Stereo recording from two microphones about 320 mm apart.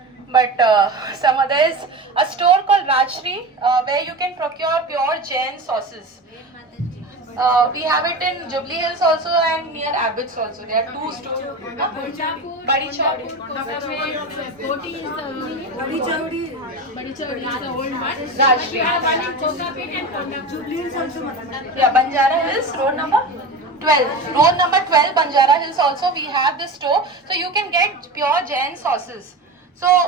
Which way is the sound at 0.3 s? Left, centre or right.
Centre.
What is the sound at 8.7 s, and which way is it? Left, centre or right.
A woman's voice, centre.